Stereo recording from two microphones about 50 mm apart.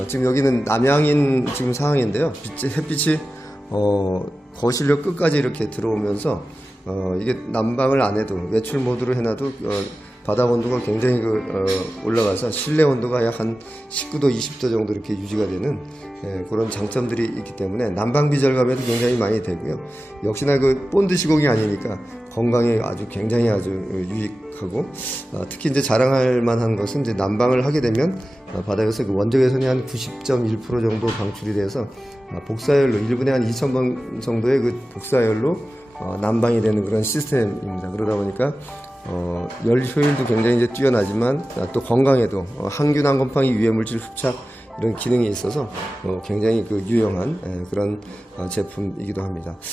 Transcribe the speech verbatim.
지금 여기는 남양인 지금 상황인데요. 햇빛이 어, 거실로 끝까지 이렇게 들어오면서 어, 이게 난방을 안 해도 외출 모드로 해놔도 어, 바닥 온도가 굉장히 그, 어, 올라가서 실내 온도가 약 한 십구 도, 이십 도 정도 이렇게 유지가 되는 예, 그런 장점들이 있기 때문에 난방비 절감에도 굉장히 많이 되고요. 역시나 그 본드 시공이 아니니까 건강에 아주 굉장히 아주 유익하고 어, 특히 이제 자랑할 만한 것은 이제 난방을 하게 되면 어, 바닥에서 그 원적외선이 한 구십 점 일 퍼센트 정도 방출이 돼서 어, 복사열로 일 분에 한 이천 번 정도의 그 복사열로 어, 난방이 되는 그런 시스템입니다. 그러다 보니까 어, 열 효율도 굉장히 이제 뛰어나지만 또 건강에도 어, 항균, 항곰팡이, 유해물질 흡착 이런 기능이 있어서 어, 굉장히 그 유용한 에, 그런 어, 제품이기도 합니다.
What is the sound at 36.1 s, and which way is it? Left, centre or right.
A man's voice, left.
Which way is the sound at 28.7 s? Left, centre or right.
Centre.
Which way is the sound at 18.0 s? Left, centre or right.
Left.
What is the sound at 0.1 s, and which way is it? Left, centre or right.
Speech, left.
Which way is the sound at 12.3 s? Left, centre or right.
Left.